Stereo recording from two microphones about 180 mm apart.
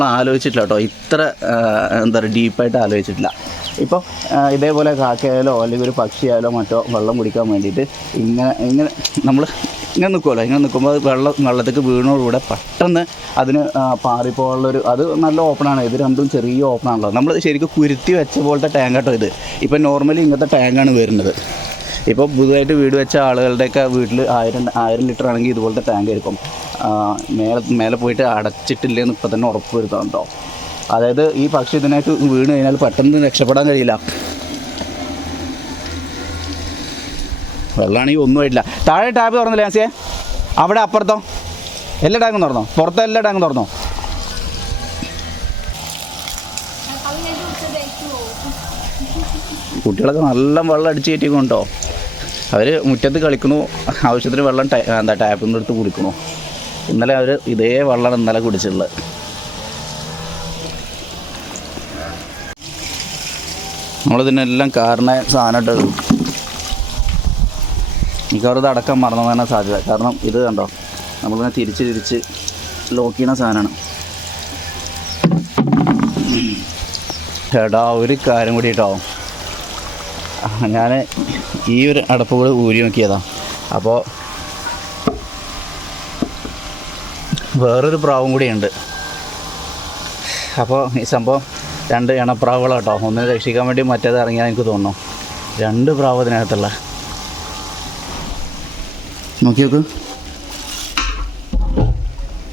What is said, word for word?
ആലോചിച്ചിട്ടില്ല കേട്ടോ, ഇത്ര എന്താ പറയുക ഡീപ്പായിട്ട് ആലോചിച്ചിട്ടില്ല. ഇപ്പോൾ ഇതേപോലെ കാക്കയായാലോ അല്ലെങ്കിൽ ഒരു പക്ഷിയായാലോ മറ്റോ വെള്ളം കുടിക്കാൻ വേണ്ടിയിട്ട് ഇങ്ങനെ ഇങ്ങനെ നമ്മൾ ഇങ്ങനെ നിൽക്കുമല്ലോ, ഇങ്ങനെ നിൽക്കുമ്പോൾ വെള്ളം വെള്ളത്തേക്ക് വീണോടുകൂടെ പെട്ടെന്ന് അതിന് പാറിപ്പോകാനുള്ളൊരു, അത് നല്ല ഓപ്പണാണ്. ഇത് രണ്ടും ചെറിയ ഓപ്പണാണല്ലോ. നമ്മൾ ശരിക്കും കുരുത്തി വെച്ച പോലത്തെ ടാങ്ക് കേട്ടോ ഇത്. ഇപ്പം നോർമലി ഇങ്ങനത്തെ ടാങ്കാണ് വരുന്നത്. ഇപ്പോൾ പുതുതായിട്ട് വീട് വെച്ച ആളുകളുടെയൊക്കെ വീട്ടിൽ ആയിരം ആയിരം ലിറ്റർ ആണെങ്കിൽ ഇതുപോലത്തെ ടാങ്ക് ആയിരിക്കും. മേലെ മേലെ പോയിട്ട് അടച്ചിട്ടില്ലെന്ന് ഇപ്പം തന്നെ ഉറപ്പ് വരുത്താം കേട്ടോ. അതായത് ഈ പക്ഷി ഇതിനകത്ത് വീണ് കഴിഞ്ഞാൽ പെട്ടെന്ന് രക്ഷപ്പെടാൻ കഴിയില്ല. വെള്ളമാണെങ്കിൽ ഒന്നും ആയിട്ടില്ല. താഴെ ടാപ്പ് തുറന്നില്ല ആൻസിയെ? അവിടെ അപ്പുറത്തോ എല്ലാ ടാങ്കും തുറന്നോ? പുറത്തോ എല്ലാ ടാങ്കും തുറന്നോ? കുട്ടികളൊക്കെ നല്ല വെള്ളം അടിച്ച് കയറ്റിക്കൊണ്ടോ. അവർ മുറ്റത്ത് കളിക്കണു, ആവശ്യത്തിന് വെള്ളം എന്താ ടാപ്പിൽ നിന്ന് എടുത്ത് കുടിക്കണു. ഇന്നലെ അവർ ഇതേ വെള്ളമാണ് ഇന്നലെ കുടിച്ചിട്ടുള്ളത്. നമ്മളിതിനെല്ലാം കാരണ സാധനമായിട്ട് മിക്കവാറും ഇത് അടക്കം മറന്നു പോകാനാണ് സാധ്യത. കാരണം ഇത് കണ്ടോ, നമ്മളിങ്ങനെ തിരിച്ച് തിരിച്ച് ലോക്ക് ചെയ്യുന്ന സാധനമാണ്. ചേട്ടാ ഒരു കാര്യം കൂടി കേട്ടോ, ഞാൻ ഈ ഒരു അടപ്പുകൾ ഊരി നോക്കിയതാണ്. അപ്പോൾ വേറൊരു പ്രാവും കൂടിയുണ്ട്. അപ്പോൾ ഈ സംഭവം രണ്ട് ഇണപ്രാവുകളാണ് കേട്ടോ. ഒന്നിനെ രക്ഷിക്കാൻ വേണ്ടി മറ്റേത് ഇറങ്ങിയാൽ എനിക്ക് തോന്നുന്നു. രണ്ട് പ്രാവ് അതിനകത്തുള്ള നോക്കി നോക്ക്.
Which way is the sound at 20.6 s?
60° right (ahead or behind).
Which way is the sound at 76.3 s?
10° right (ahead or behind).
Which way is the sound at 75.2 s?
35° left (ahead or behind).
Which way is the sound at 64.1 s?
5° right (ahead or behind).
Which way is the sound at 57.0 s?
10° left (ahead or behind).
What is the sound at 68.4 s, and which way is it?
Speech, 10° right (ahead or behind).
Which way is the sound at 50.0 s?
5° left (ahead or behind).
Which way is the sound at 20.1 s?
25° right (ahead or behind).